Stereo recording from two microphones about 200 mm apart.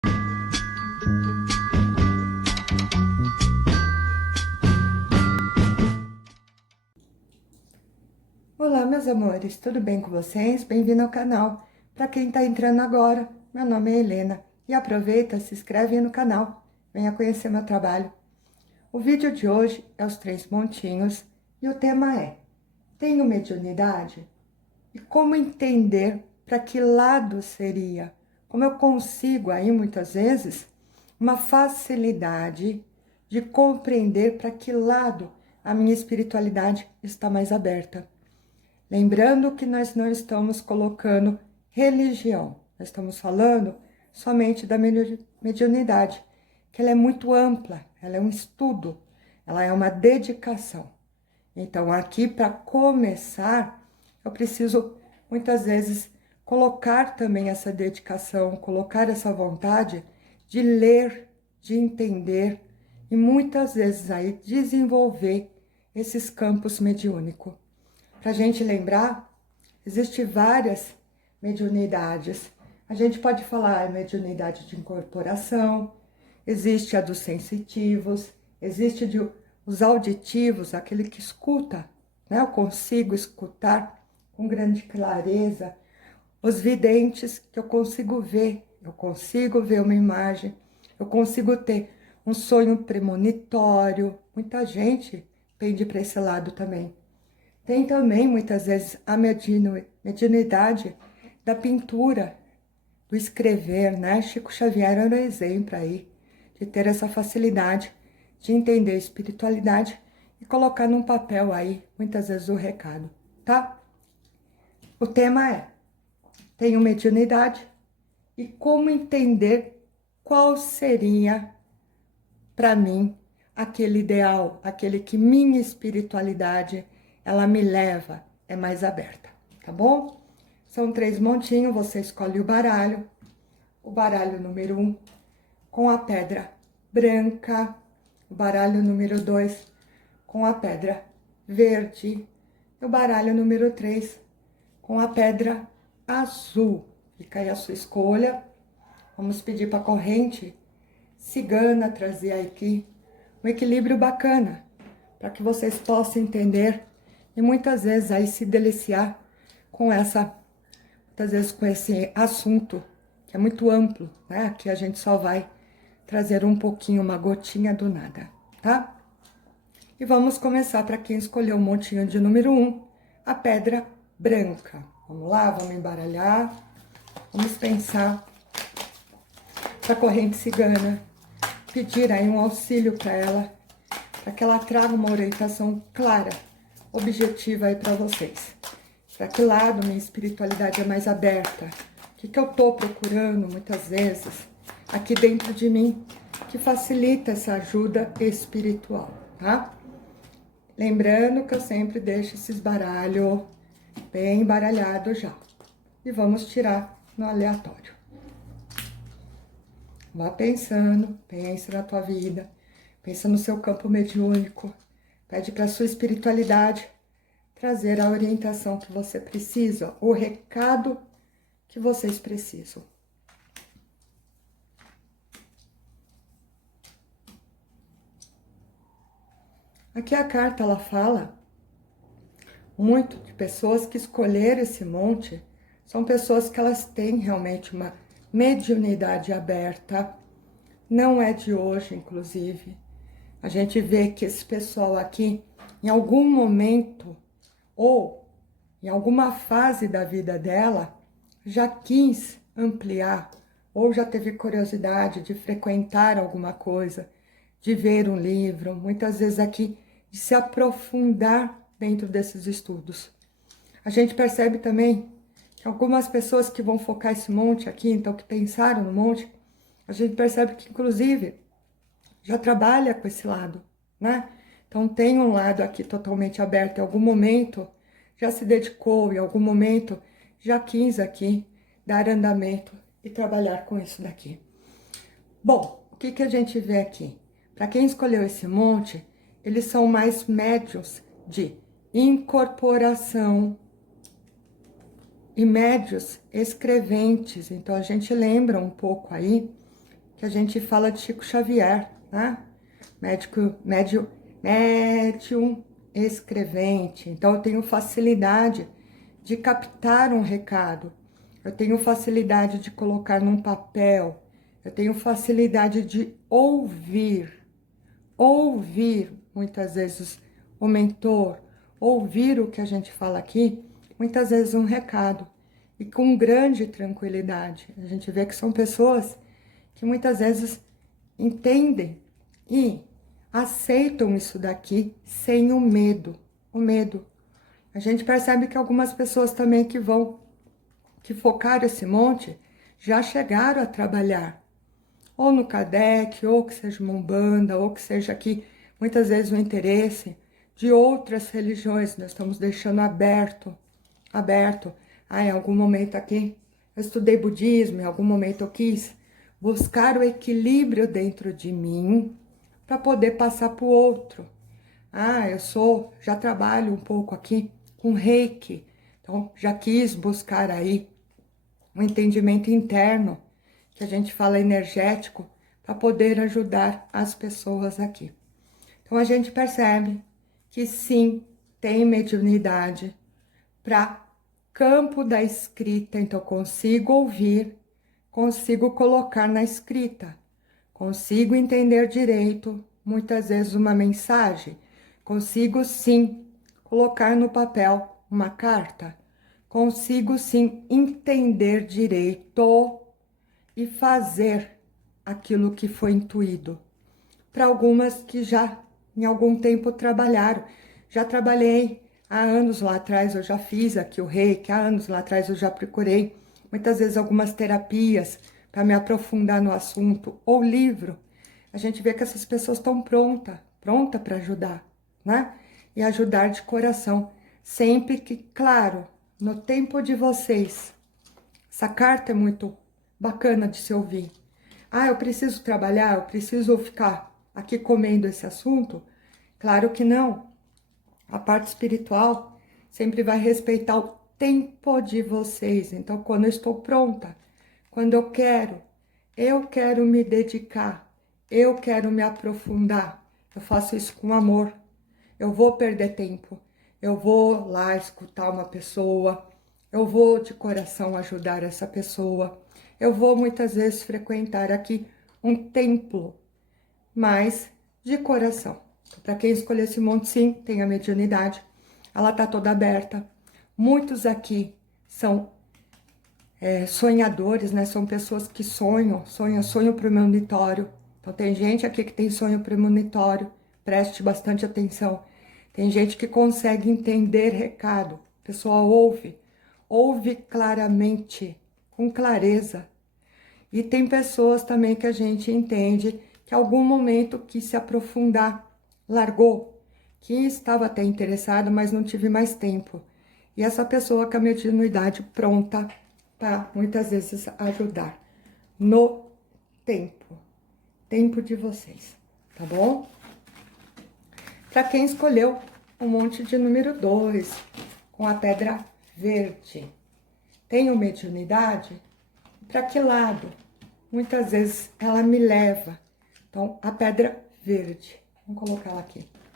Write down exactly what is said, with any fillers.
Olá, meus amores, tudo bem com vocês? Bem-vindo ao canal. Para quem está entrando agora, meu nome é Helena e aproveita, se inscreve aí no canal, venha conhecer meu trabalho. O vídeo de hoje é os três pontinhos e o tema é: tenho mediunidade? E como entender para que lado seria? Como eu consigo aí muitas vezes uma facilidade de compreender para que lado a minha espiritualidade está mais aberta. Lembrando que nós não estamos colocando religião, nós estamos falando somente da mediunidade, que ela é muito ampla, ela é um estudo, ela é uma dedicação. Então, aqui, para começar, eu preciso, muitas vezes, colocar também essa dedicação, colocar essa vontade de ler, de entender e, muitas vezes, aí desenvolver esses campos mediúnicos. Para a gente lembrar, existem várias mediunidades. A gente pode falar a mediunidade de incorporação, existe a dos sensitivos, existe de, os auditivos, aquele que escuta, né? Eu consigo escutar com grande clareza. Os videntes, que eu consigo ver, eu consigo ver uma imagem, eu consigo ter um sonho premonitório. Muita gente pende para esse lado também. Tem também, muitas vezes, a mediunidade da pintura, do escrever, né? Chico Xavier era um exemplo aí, de ter essa facilidade de entender a espiritualidade e colocar num papel aí, muitas vezes, o recado, tá? O tema é: tenho mediunidade e como entender qual seria, para mim, aquele ideal, aquele que minha espiritualidade ela me leva, é mais aberta, tá bom? São três montinhos, você escolhe o baralho, o baralho número um, com a pedra branca, o baralho número dois, com a pedra verde, e o baralho número três, com a pedra azul. Fica aí a sua escolha. Vamos pedir para a corrente cigana trazer aqui um equilíbrio bacana, para que vocês possam entender e muitas vezes aí se deliciar com essa, muitas vezes com esse assunto, que é muito amplo, né? Aqui a gente só vai trazer um pouquinho, uma gotinha do nada, tá? E vamos começar para quem escolheu o montinho de número um, a pedra branca. Vamos lá, vamos embaralhar, vamos pensar para a corrente cigana, pedir aí um auxílio para ela, para que ela traga uma orientação clara, objetiva aí para vocês. Para que lado minha espiritualidade é mais aberta? O que, que eu tô procurando muitas vezes aqui dentro de mim que facilita essa ajuda espiritual, tá? Lembrando que eu sempre deixo esses baralhos bem embaralhados já. E vamos tirar no aleatório. Vá pensando, pensa na tua vida, pensa no seu campo mediúnico. Pede para a sua espiritualidade trazer a orientação que você precisa, o recado que vocês precisam. Aqui a carta, ela fala muito de pessoas que escolheram esse monte, são pessoas que elas têm realmente uma mediunidade aberta, não é de hoje, inclusive. A gente vê que esse pessoal aqui, em algum momento, ou em alguma fase da vida dela, já quis ampliar, ou já teve curiosidade de frequentar alguma coisa, de ver um livro, muitas vezes aqui, de se aprofundar dentro desses estudos. A gente percebe também que algumas pessoas que vão focar esse monte aqui, então que pensaram no monte, a gente percebe que, inclusive, já trabalha com esse lado, né? Então, tem um lado aqui totalmente aberto, em algum momento já se dedicou, em algum momento já quis aqui dar andamento e trabalhar com isso daqui. Bom, o que que a gente vê aqui? Para quem escolheu esse monte, eles são mais médios de incorporação e médios escreventes. Então, a gente lembra um pouco aí que a gente fala de Chico Xavier, né? Médico, médio, médium escrevente. Então, eu tenho facilidade de captar um recado. Eu tenho facilidade de colocar num papel. Eu tenho facilidade de ouvir. Ouvir, muitas vezes, o mentor. Ouvir o que a gente fala aqui, muitas vezes um recado. E com grande tranquilidade. A gente vê que são pessoas que muitas vezes entendem e aceitam isso daqui sem o medo. O medo. A gente percebe que algumas pessoas também que vão, que focaram esse monte, já chegaram a trabalhar. Ou no Kardec, ou que seja uma Umbanda, ou que seja aqui, muitas vezes o interesse de outras religiões. Nós estamos deixando aberto, aberto. Ah, em algum momento aqui, eu estudei budismo, em algum momento eu quis buscar o equilíbrio dentro de mim para poder passar para o outro. Ah, eu sou, já trabalho um pouco aqui com Reiki, então já quis buscar aí um entendimento interno, que a gente fala energético, para poder ajudar as pessoas aqui. Então a gente percebe que sim, tem mediunidade para campo da escrita, então consigo ouvir, consigo colocar na escrita, consigo entender direito, muitas vezes uma mensagem, consigo sim colocar no papel uma carta, consigo sim entender direito e fazer aquilo que foi intuído. Para algumas que já em algum tempo trabalharam, já trabalhei há anos lá atrás, eu já fiz aqui o Reiki, há anos lá atrás eu já procurei muitas vezes algumas terapias para me aprofundar no assunto, ou livro. A gente vê que essas pessoas estão prontas, prontas para ajudar, né? E ajudar de coração. Sempre que, claro, no tempo de vocês, essa carta é muito bacana de se ouvir. Ah, eu preciso trabalhar, eu preciso ficar aqui comendo esse assunto? Claro que não. A parte espiritual sempre vai respeitar o tempo de vocês. Então, quando eu estou pronta, quando eu quero, eu quero me dedicar, eu quero me aprofundar, eu faço isso com amor. Eu vou perder tempo, eu vou lá escutar uma pessoa, eu vou de coração ajudar essa pessoa, eu vou muitas vezes frequentar aqui um templo, mas de coração. Para quem escolher esse monte, sim, tem a mediunidade, ela está toda aberta. Muitos aqui são é, sonhadores, né? São pessoas que sonham, sonham, sonham premonitório. Então tem gente aqui que tem sonho premonitório, preste bastante atenção. Tem gente que consegue entender recado, a pessoa ouve, ouve claramente, com clareza. E tem pessoas também que a gente entende que em algum momento quis se aprofundar, largou, que estava até interessado, mas não tive mais tempo. E essa pessoa com a mediunidade pronta para muitas vezes ajudar no tempo, tempo de vocês, tá bom? Para quem escolheu o monte de número dois, com a pedra verde, tenho mediunidade? Para que lado? Muitas vezes ela me leva. Então, a pedra verde, vamos colocar ela aqui.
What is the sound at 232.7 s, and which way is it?
Speech, 50° left (ahead or behind).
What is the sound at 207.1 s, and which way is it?
Speech, 55° left (ahead or behind).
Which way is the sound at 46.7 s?
55° left (ahead or behind).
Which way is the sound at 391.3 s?
55° left (ahead or behind).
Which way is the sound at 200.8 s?
55° left (ahead or behind).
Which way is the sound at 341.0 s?
55° left (ahead or behind).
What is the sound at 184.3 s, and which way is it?
Speech, 55° left (ahead or behind).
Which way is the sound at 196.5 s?
50° left (ahead or behind).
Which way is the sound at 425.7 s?
55° left (ahead or behind).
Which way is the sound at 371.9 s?
55° left (ahead or behind).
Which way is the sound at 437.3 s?
55° left (ahead or behind).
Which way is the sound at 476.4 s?
55° left (ahead or behind).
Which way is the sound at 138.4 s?
55° left (ahead or behind).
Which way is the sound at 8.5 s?
40° left (ahead or behind).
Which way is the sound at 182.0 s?
55° left (ahead or behind).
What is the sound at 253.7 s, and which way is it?
Speech, 60° left (ahead or behind).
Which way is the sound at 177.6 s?
55° left (ahead or behind).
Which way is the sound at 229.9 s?
50° left (ahead or behind).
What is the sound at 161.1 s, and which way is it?
Speech, 55° left (ahead or behind).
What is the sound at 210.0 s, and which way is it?
Speech, 55° left (ahead or behind).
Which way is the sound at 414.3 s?
55° left (ahead or behind).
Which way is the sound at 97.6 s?
60° left (ahead or behind).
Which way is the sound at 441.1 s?
40° left (ahead or behind).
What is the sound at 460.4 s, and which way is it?
Speech, 55° left (ahead or behind).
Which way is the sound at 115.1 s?
55° left (ahead or behind).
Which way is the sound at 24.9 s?
60° left (ahead or behind).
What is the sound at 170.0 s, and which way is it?
Speech, 50° left (ahead or behind).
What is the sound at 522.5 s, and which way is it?
A woman's voice, 55° left (ahead or behind).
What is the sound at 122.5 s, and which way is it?
A woman's voice, 55° left (ahead or behind).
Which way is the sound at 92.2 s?
55° left (ahead or behind).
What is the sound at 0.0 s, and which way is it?
Music, centre (ahead or behind).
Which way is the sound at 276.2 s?
55° left (ahead or behind).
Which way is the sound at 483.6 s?
55° left (ahead or behind).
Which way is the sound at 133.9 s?
55° left (ahead or behind).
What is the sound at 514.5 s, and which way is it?
Speech, 50° left (ahead or behind).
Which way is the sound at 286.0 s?
55° left (ahead or behind).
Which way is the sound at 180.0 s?
55° left (ahead or behind).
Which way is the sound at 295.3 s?
55° left (ahead or behind).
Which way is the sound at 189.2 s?
55° left (ahead or behind).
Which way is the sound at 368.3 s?
50° left (ahead or behind).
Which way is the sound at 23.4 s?
55° left (ahead or behind).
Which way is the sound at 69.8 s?
55° left (ahead or behind).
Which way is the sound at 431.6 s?
50° left (ahead or behind).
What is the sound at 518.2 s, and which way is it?
Speech, 50° left (ahead or behind).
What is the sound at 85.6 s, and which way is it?
Speech, 55° left (ahead or behind).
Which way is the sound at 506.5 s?
50° left (ahead or behind).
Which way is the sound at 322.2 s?
55° left (ahead or behind).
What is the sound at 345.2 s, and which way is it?
Speech, 55° left (ahead or behind).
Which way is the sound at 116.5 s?
55° left (ahead or behind).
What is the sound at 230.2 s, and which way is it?
Speech, 50° left (ahead or behind).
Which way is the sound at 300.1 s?
55° left (ahead or behind).